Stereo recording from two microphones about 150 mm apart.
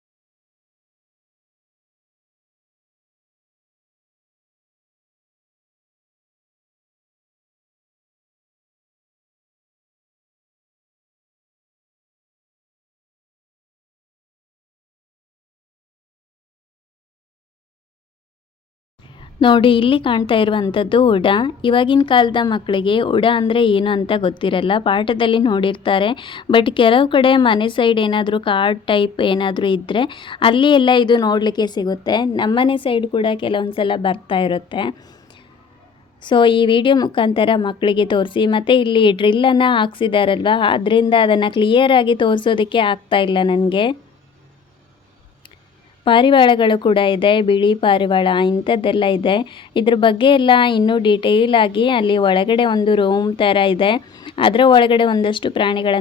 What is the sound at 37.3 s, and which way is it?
Speech, 35° left (ahead or behind).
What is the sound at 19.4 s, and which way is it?
A woman's voice, 35° left (ahead or behind).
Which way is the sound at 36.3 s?
35° left (ahead or behind).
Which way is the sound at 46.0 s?
35° left (ahead or behind).